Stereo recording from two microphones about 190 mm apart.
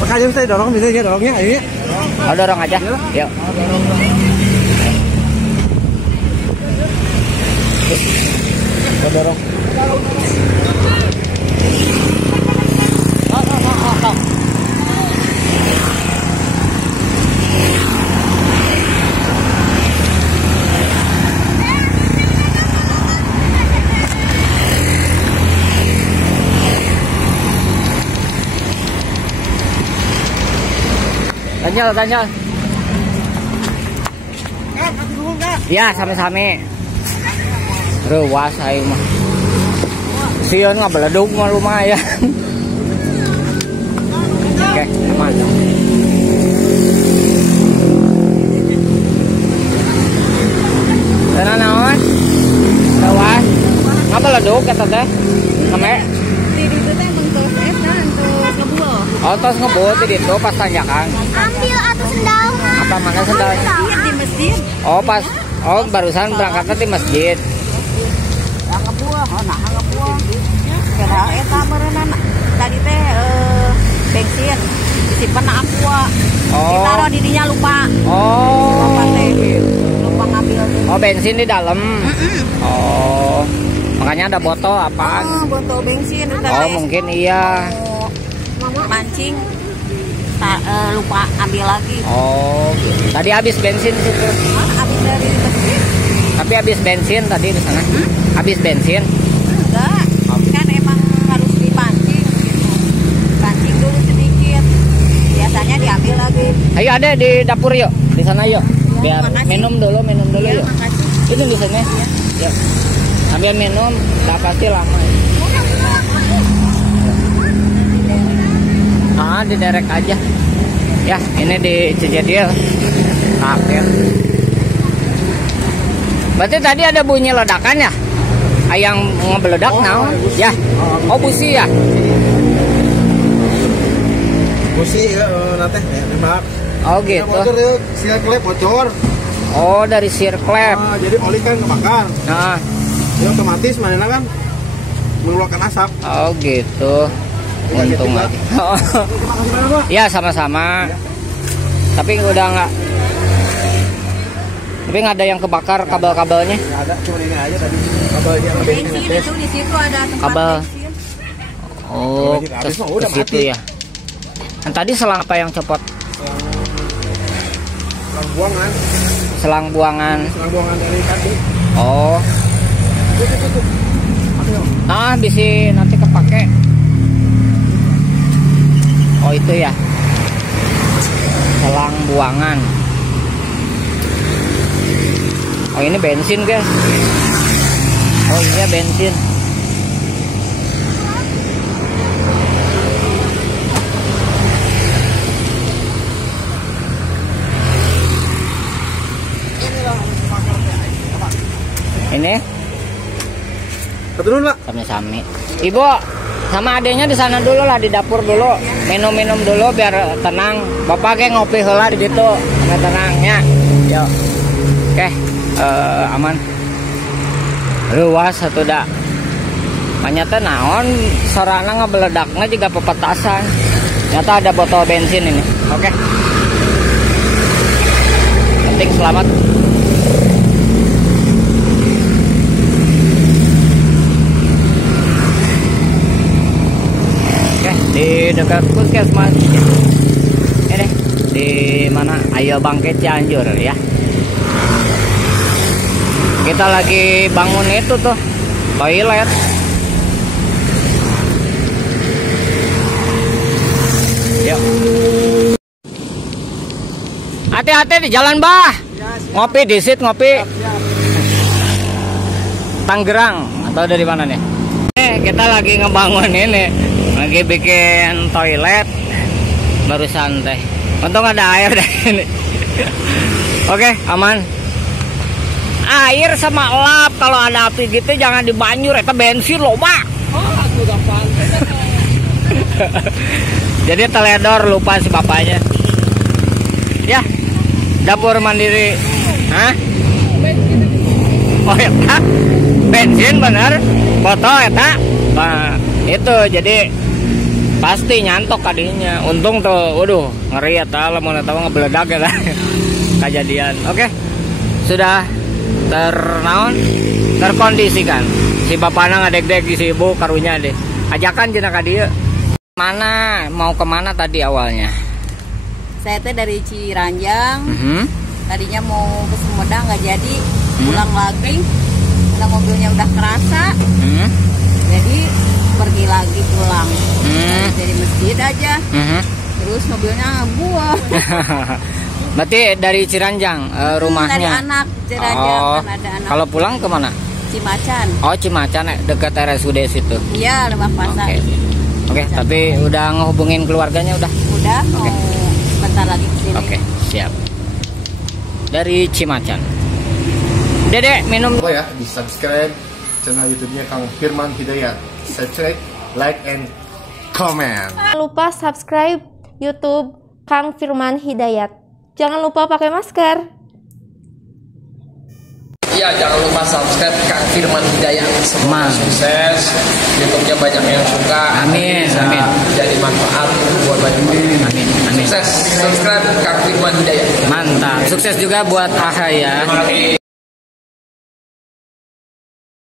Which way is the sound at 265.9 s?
5° left (ahead or behind).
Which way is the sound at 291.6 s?
5° left (ahead or behind).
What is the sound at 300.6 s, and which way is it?
Speech, 10° left (ahead or behind).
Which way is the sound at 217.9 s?
Centre (ahead or behind).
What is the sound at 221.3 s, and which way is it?
Speech, 15° left (ahead or behind).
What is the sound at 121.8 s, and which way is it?
Speech, centre (ahead or behind).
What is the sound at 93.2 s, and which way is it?
Speech, centre (ahead or behind).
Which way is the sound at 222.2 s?
Centre (ahead or behind).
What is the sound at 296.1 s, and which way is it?
Speech, 15° left (ahead or behind).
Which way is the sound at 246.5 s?
Centre (ahead or behind).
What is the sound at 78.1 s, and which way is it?
Music, 10° left (ahead or behind).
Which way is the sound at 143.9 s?
45° left (ahead or behind).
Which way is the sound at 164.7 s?
Centre (ahead or behind).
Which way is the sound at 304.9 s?
Centre (ahead or behind).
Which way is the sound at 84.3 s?
20° left (ahead or behind).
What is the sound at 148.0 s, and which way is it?
Speech, 5° left (ahead or behind).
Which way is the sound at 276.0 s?
5° left (ahead or behind).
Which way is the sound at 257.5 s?
5° left (ahead or behind).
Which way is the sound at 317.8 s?
10° left (ahead or behind).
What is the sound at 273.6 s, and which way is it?
Speech, 5° left (ahead or behind).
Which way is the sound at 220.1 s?
Centre (ahead or behind).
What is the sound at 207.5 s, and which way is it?
Speech, 10° right (ahead or behind).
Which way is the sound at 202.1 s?
15° left (ahead or behind).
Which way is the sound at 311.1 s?
10° left (ahead or behind).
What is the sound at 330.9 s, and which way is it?
Speech, 10° left (ahead or behind).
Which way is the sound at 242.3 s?
5° left (ahead or behind).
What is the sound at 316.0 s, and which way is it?
Speech, centre (ahead or behind).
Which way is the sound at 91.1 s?
5° right (ahead or behind).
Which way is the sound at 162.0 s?
Centre (ahead or behind).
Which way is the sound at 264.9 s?
10° right (ahead or behind).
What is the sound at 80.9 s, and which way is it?
Speech, 5° left (ahead or behind).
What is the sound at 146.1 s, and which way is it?
Speech, centre (ahead or behind).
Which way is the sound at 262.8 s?
Centre (ahead or behind).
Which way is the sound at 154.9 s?
5° right (ahead or behind).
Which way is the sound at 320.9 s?
Centre (ahead or behind).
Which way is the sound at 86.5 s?
Centre (ahead or behind).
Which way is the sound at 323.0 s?
Centre (ahead or behind).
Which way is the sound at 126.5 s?
Centre (ahead or behind).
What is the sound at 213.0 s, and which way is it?
Speech, centre (ahead or behind).